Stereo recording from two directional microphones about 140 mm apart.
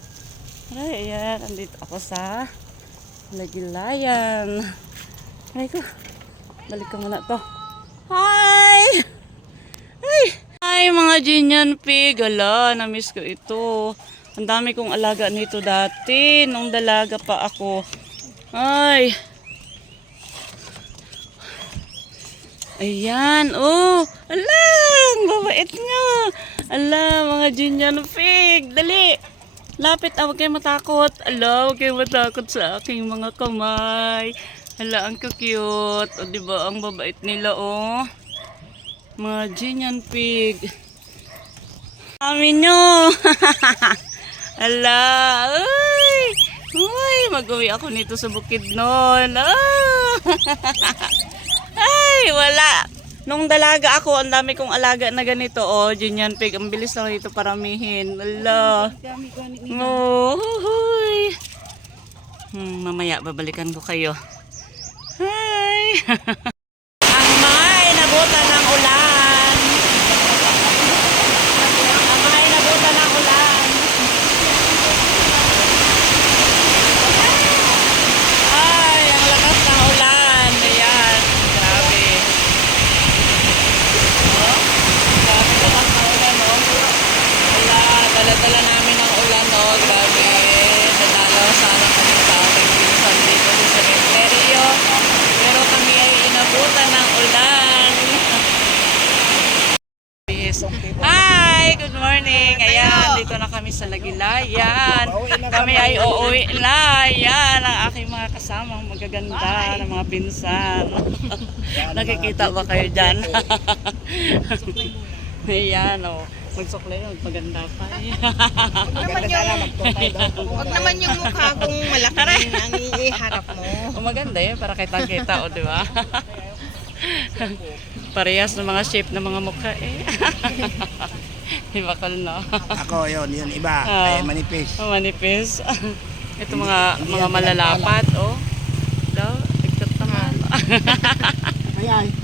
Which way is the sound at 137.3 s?
5° left (ahead or behind).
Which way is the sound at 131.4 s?
40° left (ahead or behind).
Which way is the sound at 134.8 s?
45° left (ahead or behind).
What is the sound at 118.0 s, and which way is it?
Speech, 40° right (ahead or behind).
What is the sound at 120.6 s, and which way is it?
Speech, 25° left (ahead or behind).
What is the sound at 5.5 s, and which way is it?
Speech, 20° left (ahead or behind).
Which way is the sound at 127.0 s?
Centre (ahead or behind).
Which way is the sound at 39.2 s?
5° right (ahead or behind).